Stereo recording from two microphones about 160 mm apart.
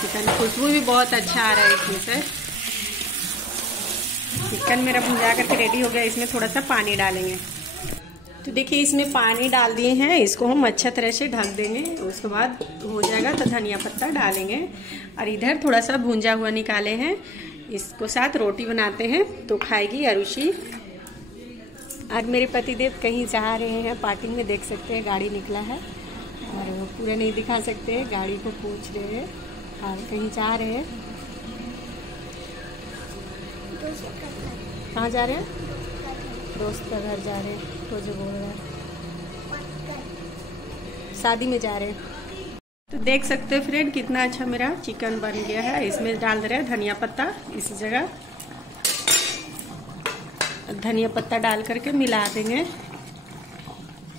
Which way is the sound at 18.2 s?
10° right (ahead or behind).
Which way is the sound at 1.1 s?
Centre (ahead or behind).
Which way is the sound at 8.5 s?
15° left (ahead or behind).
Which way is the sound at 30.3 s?
25° left (ahead or behind).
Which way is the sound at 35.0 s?
20° left (ahead or behind).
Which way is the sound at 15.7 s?
10° right (ahead or behind).